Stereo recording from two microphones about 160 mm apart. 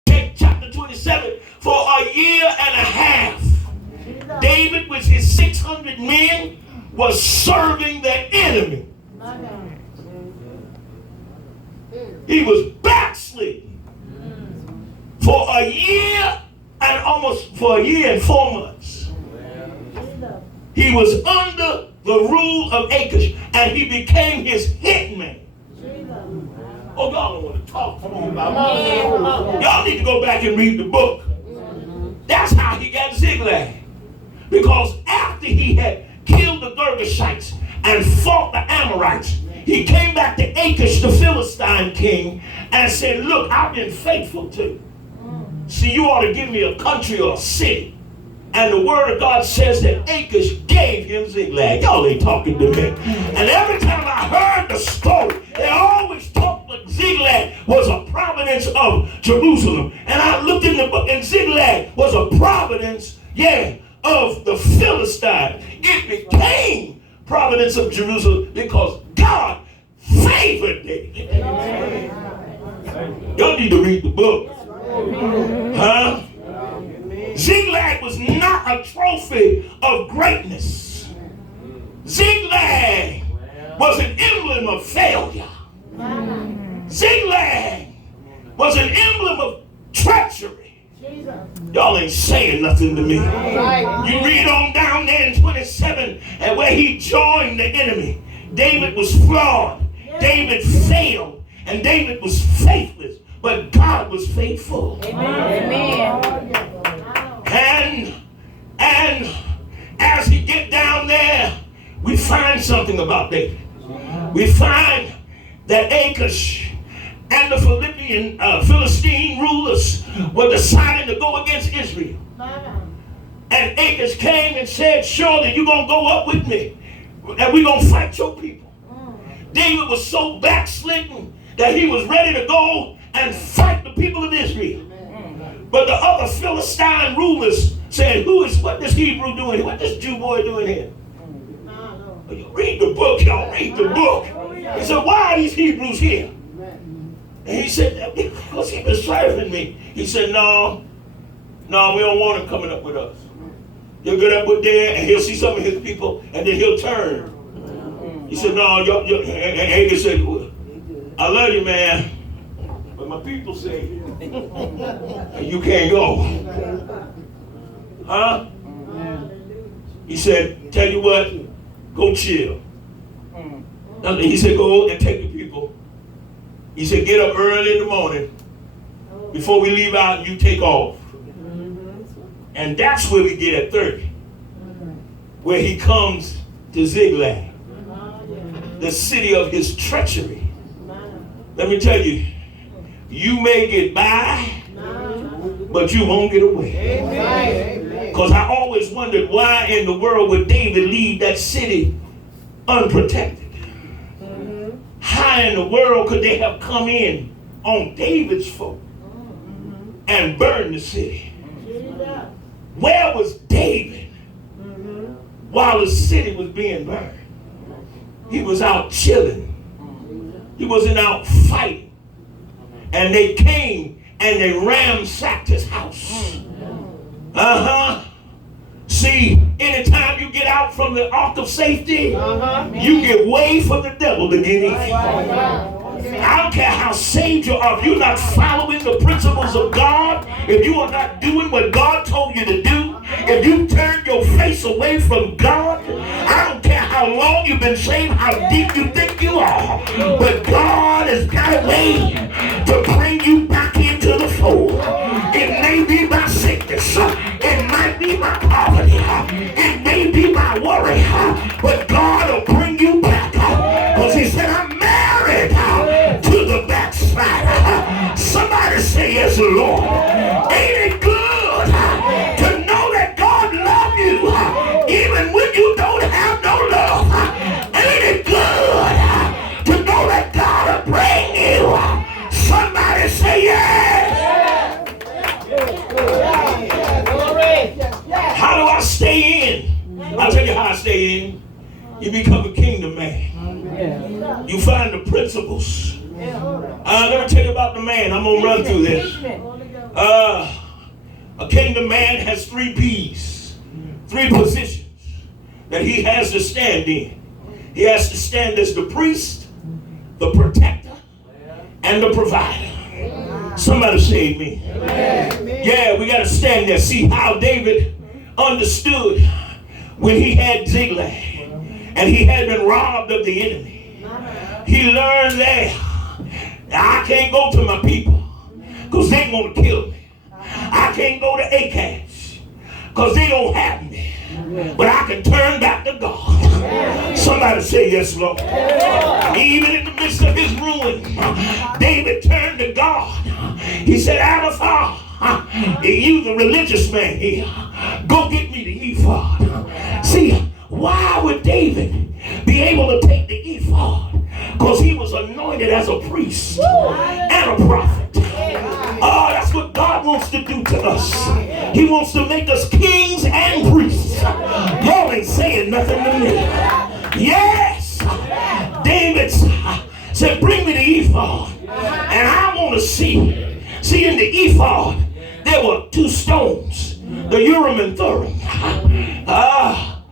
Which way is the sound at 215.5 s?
20° left (ahead or behind).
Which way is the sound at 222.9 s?
20° left (ahead or behind).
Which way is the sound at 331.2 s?
20° left (ahead or behind).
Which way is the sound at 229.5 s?
20° left (ahead or behind).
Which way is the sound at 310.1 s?
20° left (ahead or behind).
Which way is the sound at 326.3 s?
20° left (ahead or behind).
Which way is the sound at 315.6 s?
20° left (ahead or behind).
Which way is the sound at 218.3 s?
20° left (ahead or behind).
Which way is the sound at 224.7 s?
20° left (ahead or behind).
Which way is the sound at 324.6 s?
20° left (ahead or behind).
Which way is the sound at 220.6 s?
20° left (ahead or behind).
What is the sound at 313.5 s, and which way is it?
A man's voice, 20° left (ahead or behind).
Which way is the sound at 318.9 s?
20° left (ahead or behind).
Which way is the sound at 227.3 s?
20° left (ahead or behind).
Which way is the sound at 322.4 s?
20° left (ahead or behind).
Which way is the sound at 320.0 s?
20° left (ahead or behind).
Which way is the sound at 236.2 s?
20° left (ahead or behind).